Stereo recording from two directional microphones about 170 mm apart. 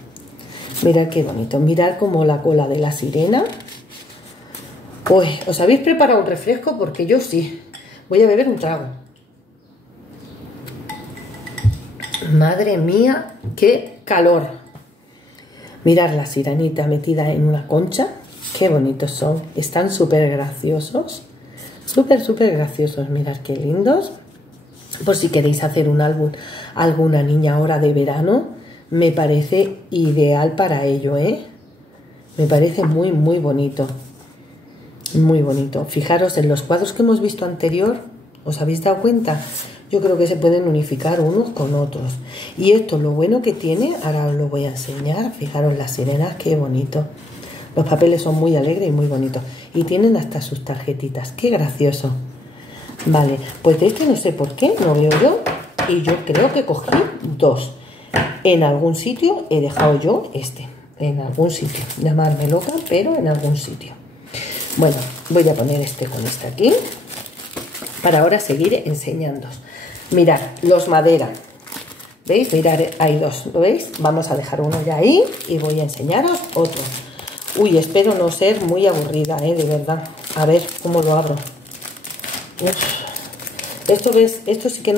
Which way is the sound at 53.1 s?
35° left (ahead or behind).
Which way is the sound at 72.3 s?
40° left (ahead or behind).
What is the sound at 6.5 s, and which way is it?
A woman's voice, 60° left (ahead or behind).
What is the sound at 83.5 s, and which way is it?
Speech, 45° left (ahead or behind).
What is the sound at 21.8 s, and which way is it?
Speech, 25° left (ahead or behind).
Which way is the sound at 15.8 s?
25° left (ahead or behind).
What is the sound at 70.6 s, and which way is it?
Speech, 25° left (ahead or behind).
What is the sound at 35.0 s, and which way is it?
Speech, 25° left (ahead or behind).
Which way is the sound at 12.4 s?
50° left (ahead or behind).